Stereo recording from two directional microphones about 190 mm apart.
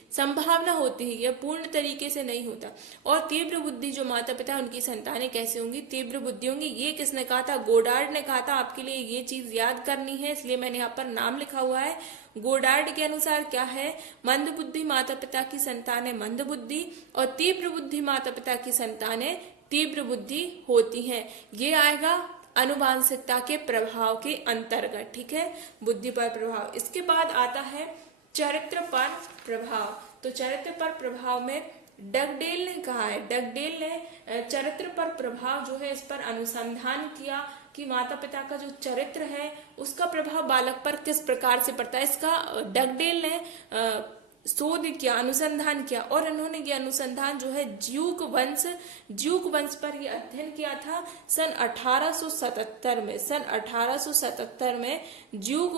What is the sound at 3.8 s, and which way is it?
A woman's voice, 40° right (ahead or behind).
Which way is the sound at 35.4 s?
45° right (ahead or behind).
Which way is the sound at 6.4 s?
40° right (ahead or behind).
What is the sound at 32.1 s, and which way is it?
A woman's voice, 40° right (ahead or behind).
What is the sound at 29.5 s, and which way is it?
A woman's voice, 45° right (ahead or behind).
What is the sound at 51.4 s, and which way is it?
A woman's voice, 35° right (ahead or behind).